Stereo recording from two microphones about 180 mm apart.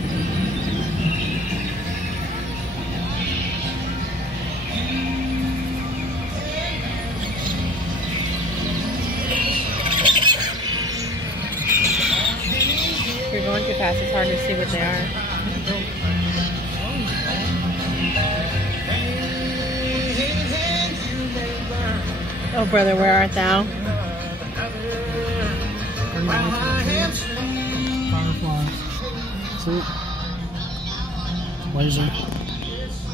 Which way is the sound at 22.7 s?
Centre (ahead or behind).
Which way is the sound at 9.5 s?
25° right (ahead or behind).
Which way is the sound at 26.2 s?
10° right (ahead or behind).